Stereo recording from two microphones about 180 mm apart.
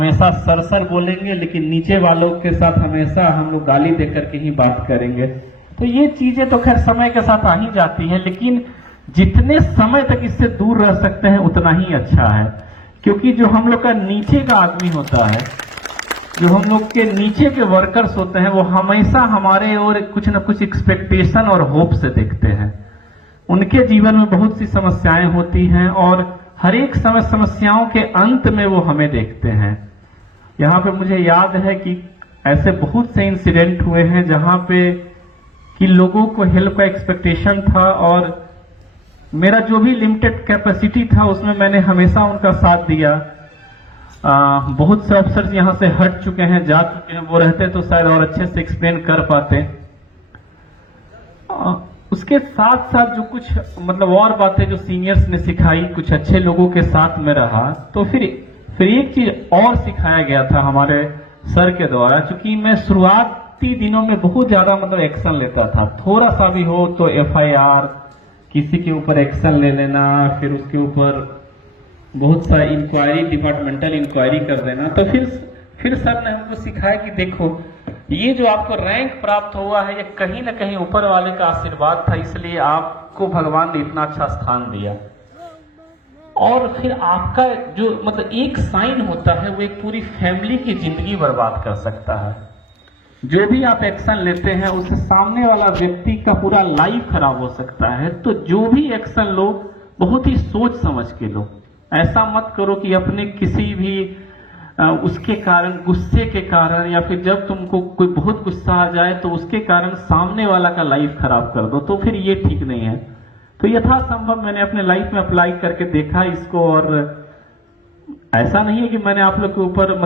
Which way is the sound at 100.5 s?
40° left (ahead or behind).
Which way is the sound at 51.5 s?
30° left (ahead or behind).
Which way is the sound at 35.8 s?
25° left (ahead or behind).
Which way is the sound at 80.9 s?
25° right (ahead or behind).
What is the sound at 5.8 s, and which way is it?
Speech, 45° left (ahead or behind).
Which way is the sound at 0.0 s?
40° left (ahead or behind).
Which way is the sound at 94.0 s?
50° left (ahead or behind).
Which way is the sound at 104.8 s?
40° left (ahead or behind).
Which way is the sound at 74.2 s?
70° left (ahead or behind).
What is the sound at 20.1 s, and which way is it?
A man's voice, 20° left (ahead or behind).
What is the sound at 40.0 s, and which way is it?
A man's voice, 25° left (ahead or behind).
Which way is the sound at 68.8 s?
50° left (ahead or behind).